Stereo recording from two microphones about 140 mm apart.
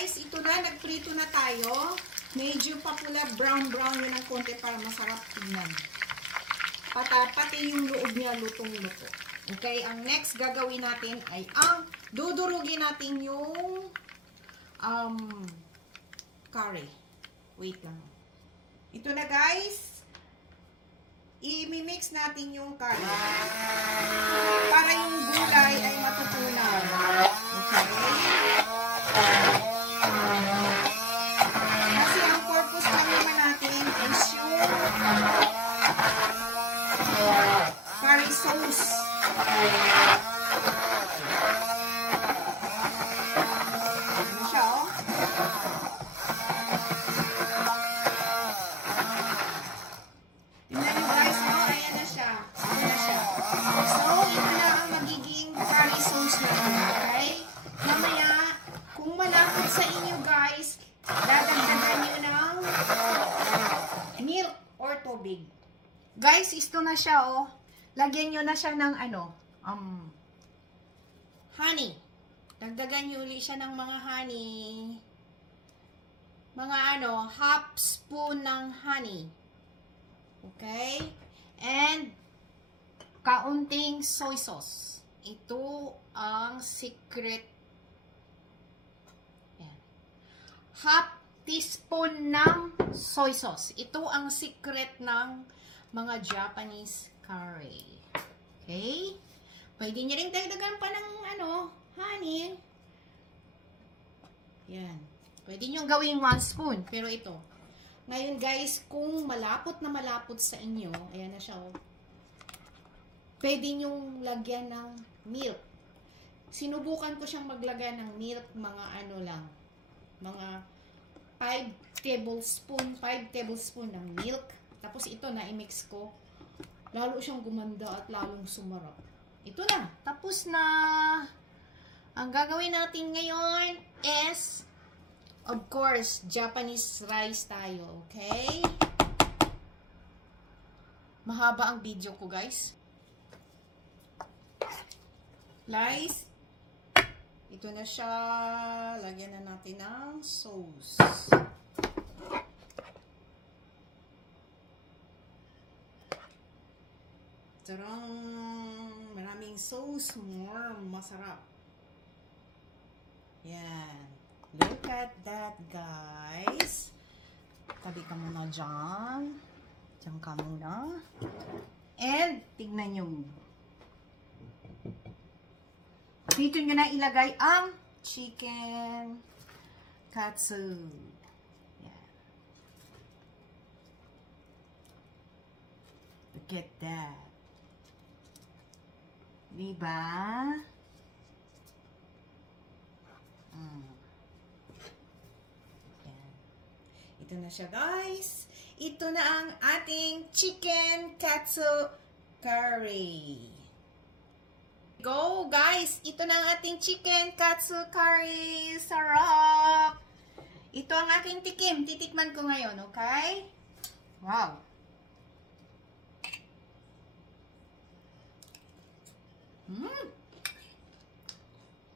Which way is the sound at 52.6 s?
15° right (ahead or behind).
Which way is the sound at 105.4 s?
35° right (ahead or behind).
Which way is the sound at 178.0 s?
35° right (ahead or behind).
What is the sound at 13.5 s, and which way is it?
Speech, 10° right (ahead or behind).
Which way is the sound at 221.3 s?
40° right (ahead or behind).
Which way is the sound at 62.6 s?
10° right (ahead or behind).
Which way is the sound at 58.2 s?
45° right (ahead or behind).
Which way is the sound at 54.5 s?
45° right (ahead or behind).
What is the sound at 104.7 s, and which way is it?
A woman's voice, 50° right (ahead or behind).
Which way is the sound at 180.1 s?
30° right (ahead or behind).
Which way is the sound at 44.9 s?
15° right (ahead or behind).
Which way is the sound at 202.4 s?
40° right (ahead or behind).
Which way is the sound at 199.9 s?
35° right (ahead or behind).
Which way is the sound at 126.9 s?
45° right (ahead or behind).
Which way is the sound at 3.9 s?
10° right (ahead or behind).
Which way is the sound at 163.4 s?
45° right (ahead or behind).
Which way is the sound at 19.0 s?
50° right (ahead or behind).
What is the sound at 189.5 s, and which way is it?
Speech, 15° right (ahead or behind).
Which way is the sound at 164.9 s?
45° right (ahead or behind).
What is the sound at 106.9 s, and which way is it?
A woman's voice, 40° right (ahead or behind).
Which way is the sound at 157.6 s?
40° right (ahead or behind).